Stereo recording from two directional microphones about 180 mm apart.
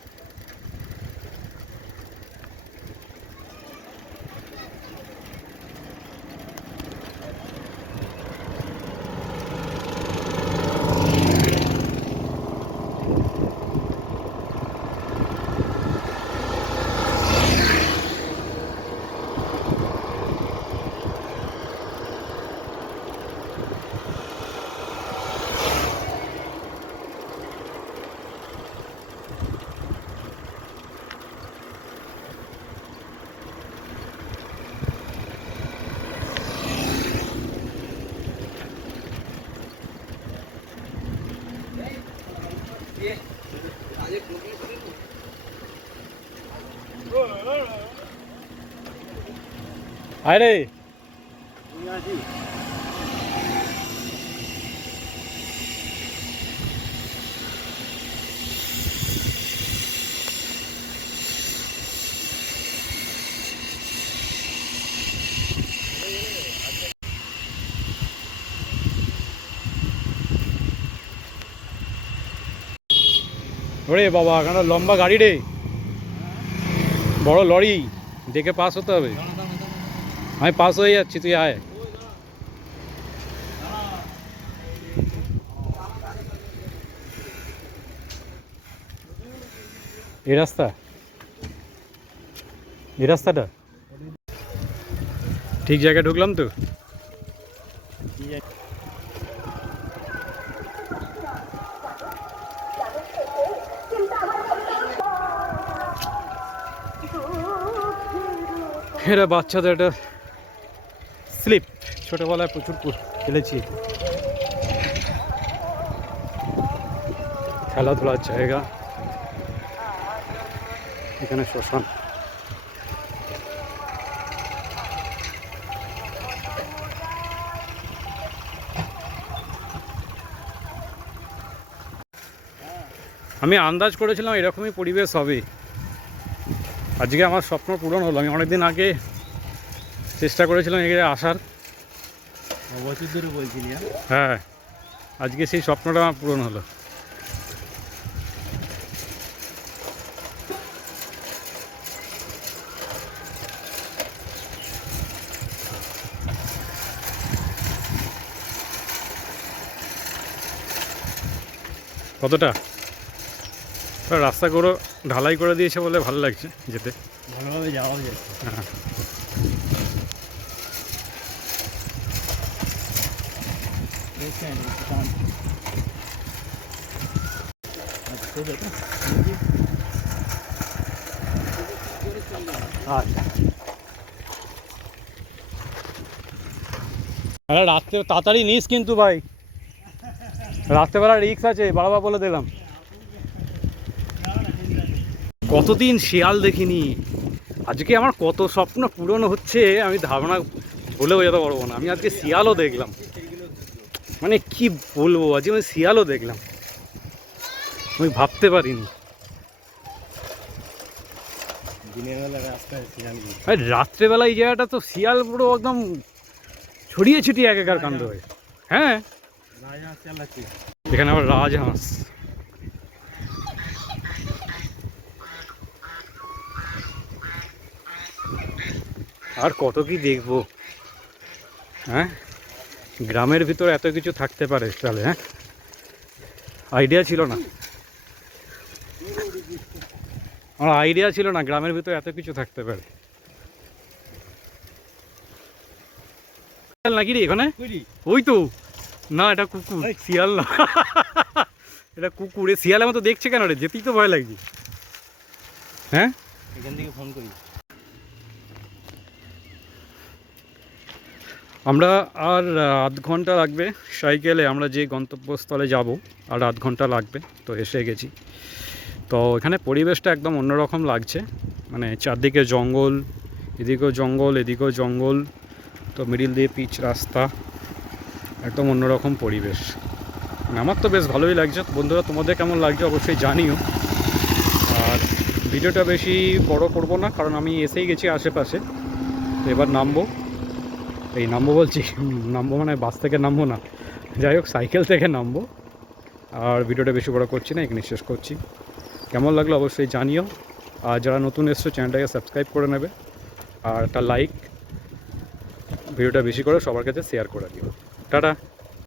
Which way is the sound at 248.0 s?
5° right (ahead or behind).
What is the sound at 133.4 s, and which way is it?
Speech, 5° right (ahead or behind).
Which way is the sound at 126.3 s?
55° right (ahead or behind).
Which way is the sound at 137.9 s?
20° right (ahead or behind).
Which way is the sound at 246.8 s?
10° right (ahead or behind).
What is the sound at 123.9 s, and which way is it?
Vehicle, 60° right (ahead or behind).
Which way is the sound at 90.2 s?
10° right (ahead or behind).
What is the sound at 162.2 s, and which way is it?
Speech, centre (ahead or behind).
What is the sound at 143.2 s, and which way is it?
Speech, 85° right.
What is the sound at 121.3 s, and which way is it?
Speech, 15° left (ahead or behind).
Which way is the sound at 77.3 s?
Centre (ahead or behind).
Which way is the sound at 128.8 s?
50° right (ahead or behind).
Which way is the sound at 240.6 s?
5° left (ahead or behind).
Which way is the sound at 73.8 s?
5° right (ahead or behind).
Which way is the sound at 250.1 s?
10° right (ahead or behind).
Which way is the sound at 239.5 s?
60° right (ahead or behind).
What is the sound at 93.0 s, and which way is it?
Speech, 15° right (ahead or behind).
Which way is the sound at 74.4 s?
15° left (ahead or behind).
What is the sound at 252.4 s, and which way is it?
Speech, 10° right (ahead or behind).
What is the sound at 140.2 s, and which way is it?
Speech, centre (ahead or behind).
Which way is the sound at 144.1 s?
Centre (ahead or behind).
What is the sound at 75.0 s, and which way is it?
Speech, 5° right (ahead or behind).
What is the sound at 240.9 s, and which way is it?
Speech, 5° right (ahead or behind).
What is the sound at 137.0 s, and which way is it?
Speech, 10° right (ahead or behind).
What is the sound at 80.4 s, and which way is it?
Speech, centre (ahead or behind).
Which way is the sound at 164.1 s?
Centre (ahead or behind).